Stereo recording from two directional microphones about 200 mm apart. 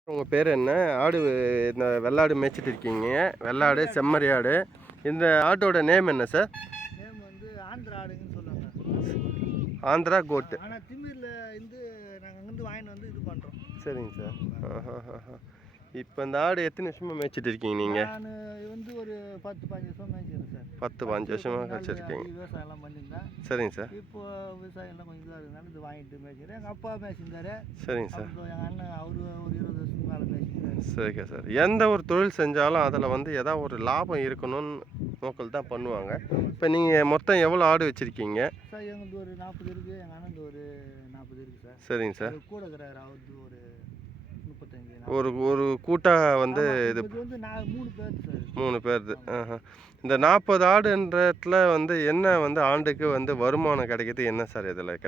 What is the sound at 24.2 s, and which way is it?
Speech, 25° left (ahead or behind).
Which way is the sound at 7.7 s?
25° left (ahead or behind).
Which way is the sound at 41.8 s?
5° left (ahead or behind).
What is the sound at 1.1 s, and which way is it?
Speech, 10° right (ahead or behind).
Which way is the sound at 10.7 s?
65° left (ahead or behind).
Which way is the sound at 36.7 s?
20° left (ahead or behind).